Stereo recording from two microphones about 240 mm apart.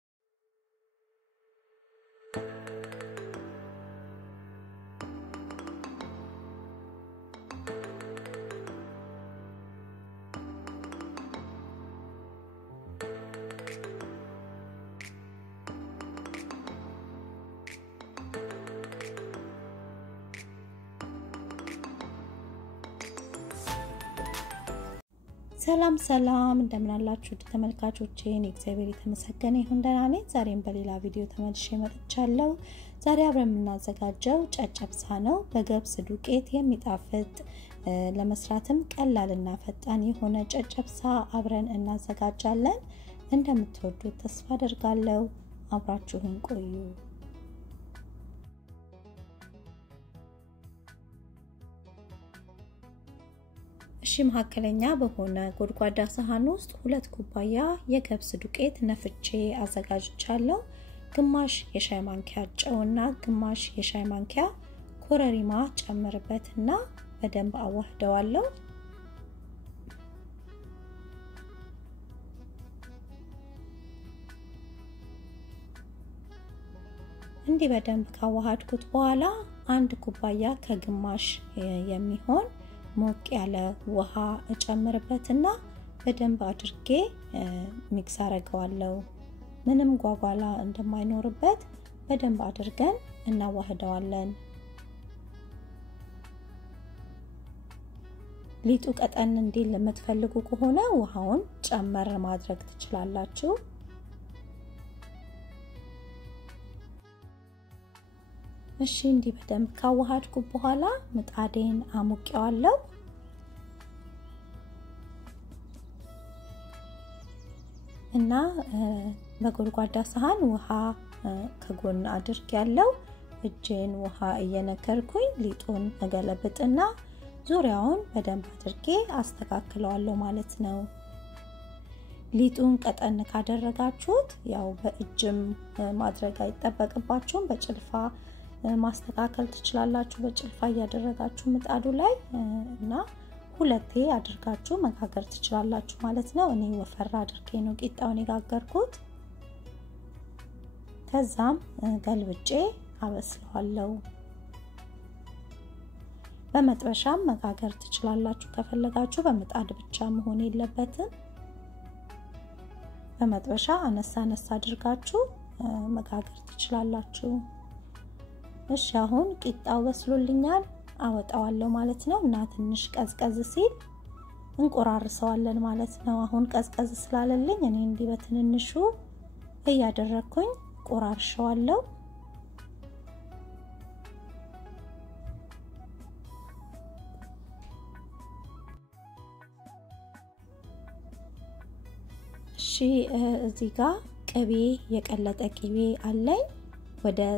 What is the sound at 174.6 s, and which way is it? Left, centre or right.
Speech, centre.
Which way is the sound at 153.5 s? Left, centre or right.
Centre.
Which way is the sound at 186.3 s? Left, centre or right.
Centre.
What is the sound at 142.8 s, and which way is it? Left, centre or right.
Speech, centre.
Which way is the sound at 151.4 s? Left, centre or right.
Centre.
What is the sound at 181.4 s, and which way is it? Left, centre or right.
A woman's voice, centre.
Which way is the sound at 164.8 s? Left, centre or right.
Centre.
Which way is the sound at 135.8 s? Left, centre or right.
Centre.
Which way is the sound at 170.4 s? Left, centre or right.
Centre.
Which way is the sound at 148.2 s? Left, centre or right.
Centre.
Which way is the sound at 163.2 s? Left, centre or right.
Centre.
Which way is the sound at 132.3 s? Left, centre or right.
Centre.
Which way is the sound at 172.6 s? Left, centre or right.
Centre.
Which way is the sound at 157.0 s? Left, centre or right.
Centre.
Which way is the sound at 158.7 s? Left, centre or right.
Centre.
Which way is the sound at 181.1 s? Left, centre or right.
Centre.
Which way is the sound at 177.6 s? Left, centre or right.
Centre.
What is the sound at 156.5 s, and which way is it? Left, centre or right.
A woman's voice, centre.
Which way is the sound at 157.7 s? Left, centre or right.
Centre.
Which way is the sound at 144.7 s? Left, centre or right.
Centre.